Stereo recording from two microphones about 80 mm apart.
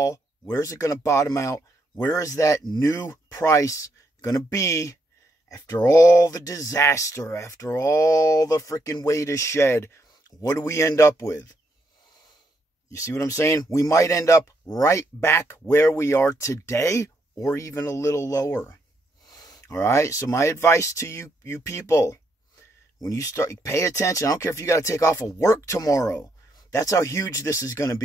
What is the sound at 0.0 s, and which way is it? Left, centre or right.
Speech, left.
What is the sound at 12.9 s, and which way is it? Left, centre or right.
Speech, left.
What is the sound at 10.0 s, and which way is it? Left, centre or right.
Speech, left.